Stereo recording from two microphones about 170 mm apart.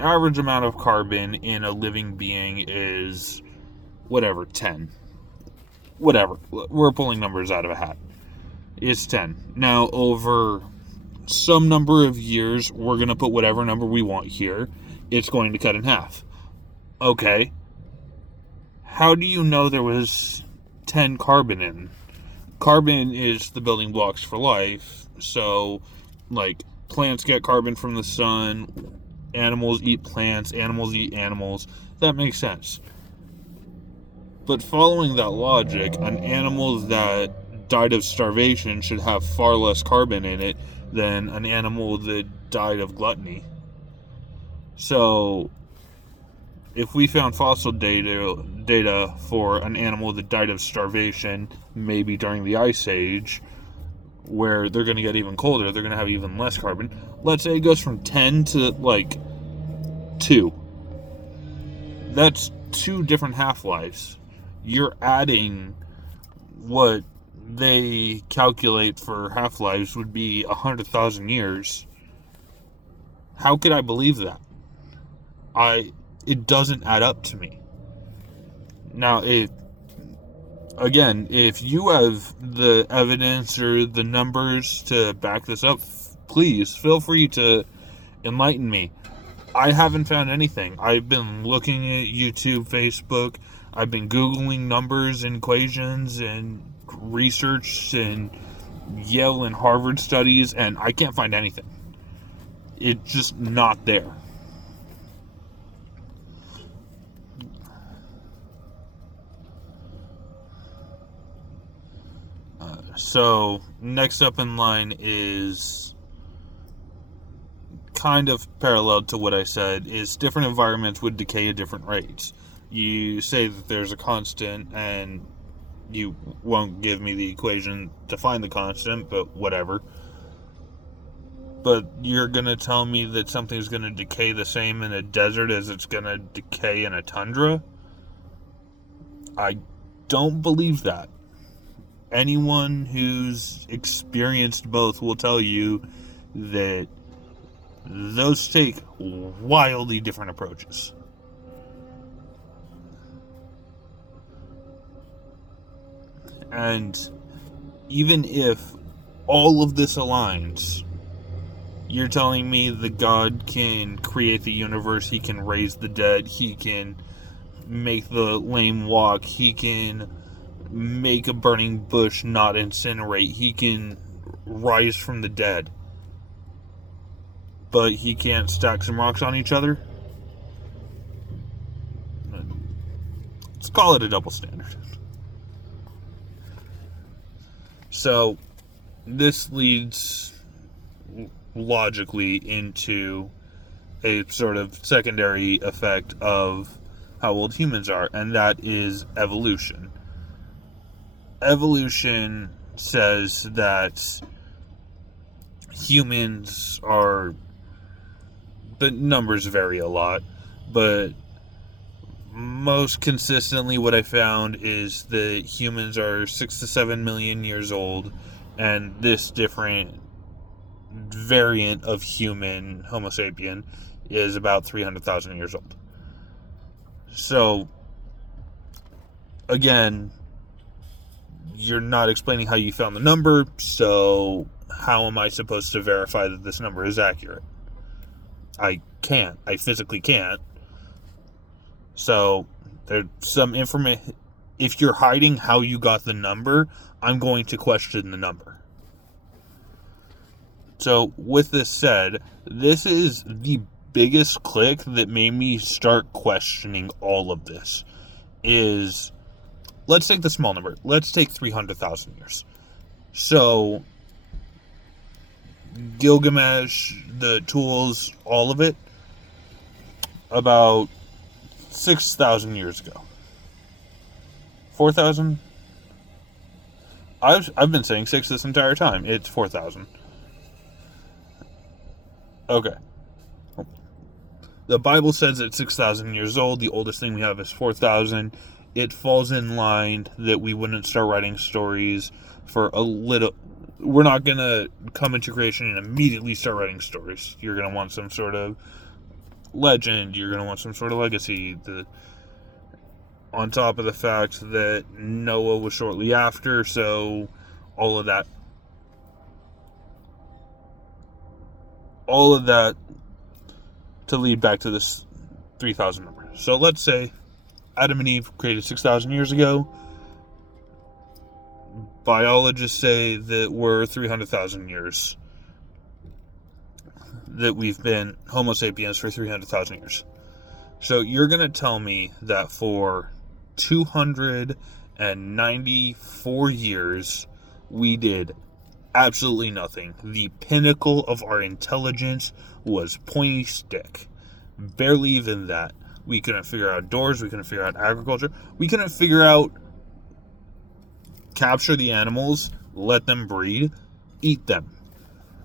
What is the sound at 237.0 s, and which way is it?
Speech, 15° right (ahead or behind).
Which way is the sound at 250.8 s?
15° right (ahead or behind).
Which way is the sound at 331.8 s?
20° right (ahead or behind).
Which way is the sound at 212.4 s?
20° right (ahead or behind).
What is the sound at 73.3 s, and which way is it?
Speech, 20° right (ahead or behind).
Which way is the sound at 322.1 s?
20° right (ahead or behind).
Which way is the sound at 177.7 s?
15° right (ahead or behind).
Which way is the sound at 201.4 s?
20° right (ahead or behind).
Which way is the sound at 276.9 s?
15° right (ahead or behind).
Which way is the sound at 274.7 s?
15° right (ahead or behind).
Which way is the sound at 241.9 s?
15° right (ahead or behind).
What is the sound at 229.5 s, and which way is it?
Speech, 20° right (ahead or behind).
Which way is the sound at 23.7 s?
25° right (ahead or behind).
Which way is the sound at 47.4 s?
20° right (ahead or behind).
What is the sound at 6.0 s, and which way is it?
Speech, 20° right (ahead or behind).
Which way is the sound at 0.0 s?
15° right (ahead or behind).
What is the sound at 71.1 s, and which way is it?
Speech, 20° right (ahead or behind).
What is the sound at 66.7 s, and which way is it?
Speech, 15° right (ahead or behind).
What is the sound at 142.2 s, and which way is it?
Speech, 15° right (ahead or behind).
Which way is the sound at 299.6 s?
15° right (ahead or behind).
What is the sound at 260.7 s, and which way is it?
Speech, 20° right (ahead or behind).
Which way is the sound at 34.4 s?
25° right (ahead or behind).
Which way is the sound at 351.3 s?
20° right (ahead or behind).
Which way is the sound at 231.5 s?
20° right (ahead or behind).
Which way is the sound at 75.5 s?
20° right (ahead or behind).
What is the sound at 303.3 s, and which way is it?
A man's voice, 20° right (ahead or behind).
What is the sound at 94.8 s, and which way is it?
Speech, 20° right (ahead or behind).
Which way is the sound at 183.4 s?
15° right (ahead or behind).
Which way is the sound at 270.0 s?
15° right (ahead or behind).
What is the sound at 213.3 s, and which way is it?
Speech, 20° right (ahead or behind).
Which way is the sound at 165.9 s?
20° right (ahead or behind).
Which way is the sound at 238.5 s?
15° right (ahead or behind).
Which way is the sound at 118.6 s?
20° right (ahead or behind).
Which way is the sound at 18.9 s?
20° right (ahead or behind).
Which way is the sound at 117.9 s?
20° right (ahead or behind).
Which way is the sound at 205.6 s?
20° right (ahead or behind).